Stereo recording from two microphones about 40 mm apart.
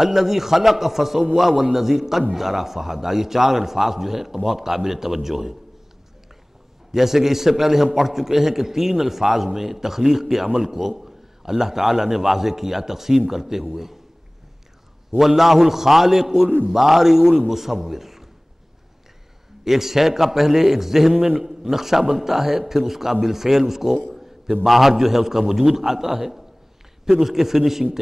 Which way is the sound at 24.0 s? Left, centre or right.
Centre.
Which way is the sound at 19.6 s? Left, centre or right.
Centre.